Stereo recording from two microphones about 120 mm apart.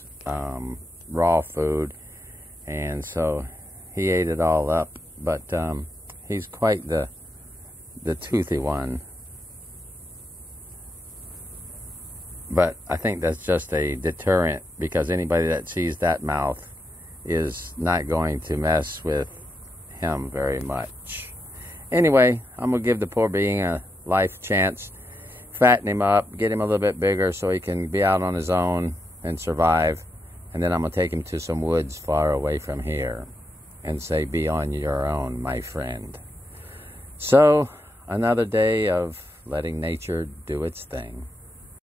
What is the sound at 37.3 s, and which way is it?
Speech, 20° right (ahead or behind).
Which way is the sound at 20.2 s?
25° right (ahead or behind).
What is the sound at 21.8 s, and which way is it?
Speech, 20° right (ahead or behind).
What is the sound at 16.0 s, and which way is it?
Speech, 30° right (ahead or behind).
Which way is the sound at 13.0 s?
20° right (ahead or behind).